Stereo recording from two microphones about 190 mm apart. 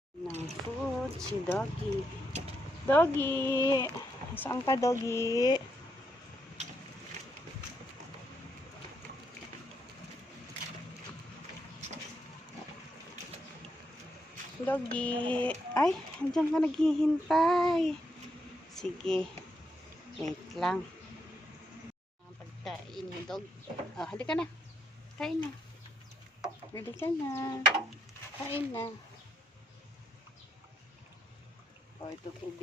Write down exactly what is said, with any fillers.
ng food si Doggy. Doggy! Saan ka, Doggy? Doggy! Ay, andyan ka naghihintay. Sige. Wait lang. Pagkain ni Dog. Oh, halika na. Kain na. Halika na. Kain na. Oh, ito po.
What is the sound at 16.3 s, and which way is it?
Speech, 5° left (ahead or behind).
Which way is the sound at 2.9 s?
10° left (ahead or behind).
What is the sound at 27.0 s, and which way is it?
Speech, 15° left (ahead or behind).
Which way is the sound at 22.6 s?
Centre (ahead or behind).